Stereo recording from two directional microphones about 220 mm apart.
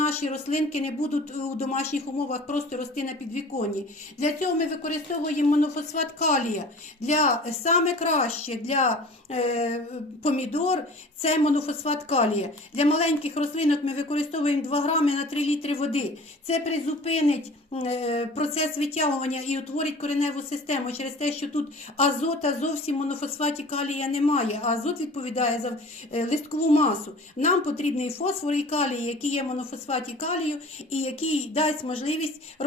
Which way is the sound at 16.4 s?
30° left (ahead or behind).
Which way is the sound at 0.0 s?
30° left (ahead or behind).